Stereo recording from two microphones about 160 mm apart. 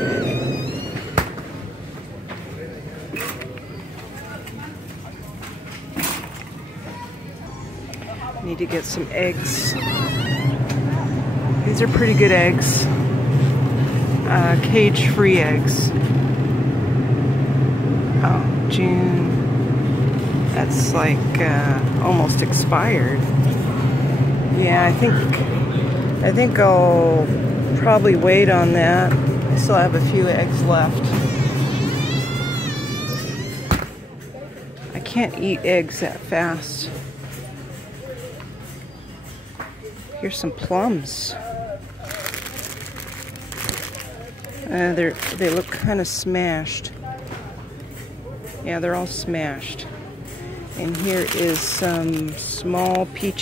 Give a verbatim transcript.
Need to get some eggs. These are pretty good eggs. Uh, cage-free eggs. Oh, June. That's like uh, almost expired. Yeah, I think I think I'll probably wait on that. I still have a few eggs left. I can't eat eggs that fast. Here's some plums. Uh, they're, they look kind of smashed. Yeah, they're all smashed. And here is some small peach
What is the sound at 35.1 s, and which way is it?
Speech, 5° left (ahead or behind).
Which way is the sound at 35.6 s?
10° left (ahead or behind).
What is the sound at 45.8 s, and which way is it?
Speech, 20° left (ahead or behind).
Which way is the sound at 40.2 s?
5° left (ahead or behind).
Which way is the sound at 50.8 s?
20° left (ahead or behind).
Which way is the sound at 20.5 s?
Centre (ahead or behind).